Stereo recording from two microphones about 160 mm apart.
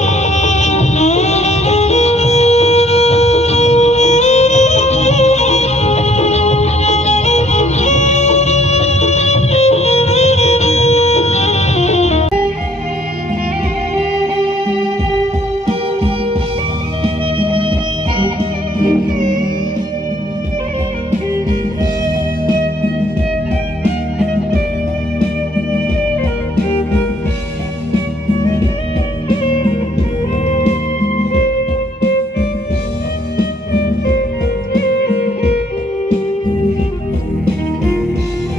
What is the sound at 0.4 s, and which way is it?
Music, 45° left (ahead or behind).